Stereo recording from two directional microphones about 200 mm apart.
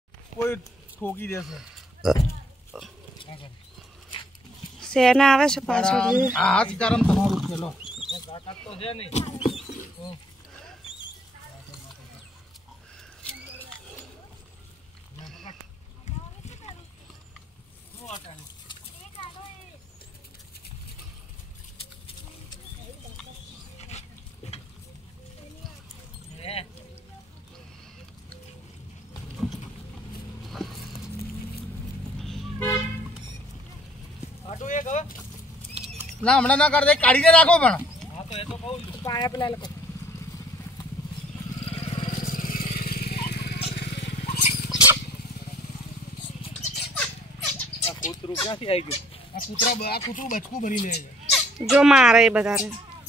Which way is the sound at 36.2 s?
5° left (ahead or behind).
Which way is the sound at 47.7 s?
30° left (ahead or behind).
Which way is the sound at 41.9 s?
25° left (ahead or behind).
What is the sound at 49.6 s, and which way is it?
Speech, 50° left (ahead or behind).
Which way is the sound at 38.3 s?
30° left (ahead or behind).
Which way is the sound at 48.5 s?
25° left (ahead or behind).